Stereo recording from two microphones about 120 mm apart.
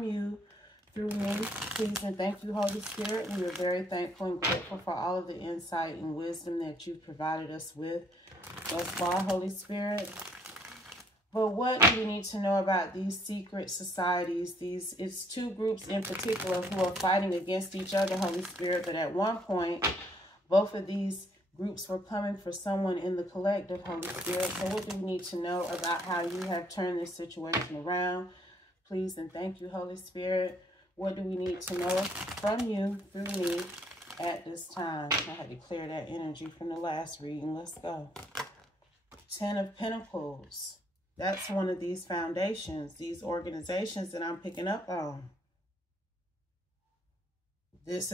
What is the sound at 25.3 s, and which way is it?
Speech, 35° left (ahead or behind).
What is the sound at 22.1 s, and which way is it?
Speech, 40° left (ahead or behind).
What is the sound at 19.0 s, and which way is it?
Speech, 35° left (ahead or behind).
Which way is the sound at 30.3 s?
40° left (ahead or behind).